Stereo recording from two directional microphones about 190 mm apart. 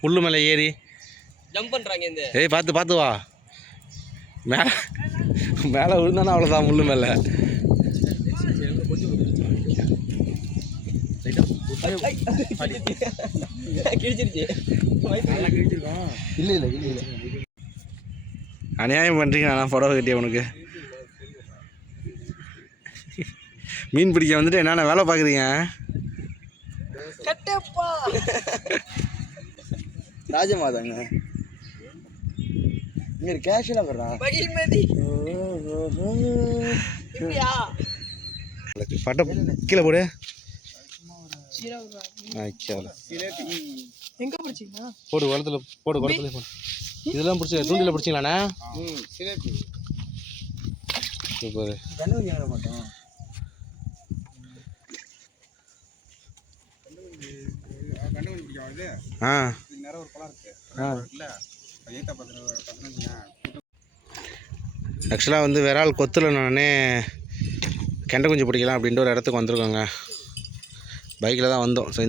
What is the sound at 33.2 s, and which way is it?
Speech, 50° left (ahead or behind).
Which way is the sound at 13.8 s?
20° right (ahead or behind).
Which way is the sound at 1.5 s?
30° left (ahead or behind).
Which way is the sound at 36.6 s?
15° left (ahead or behind).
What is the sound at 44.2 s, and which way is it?
Speech, 45° right (ahead or behind).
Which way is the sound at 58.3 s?
50° left (ahead or behind).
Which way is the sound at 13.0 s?
30° right (ahead or behind).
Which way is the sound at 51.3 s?
5° left (ahead or behind).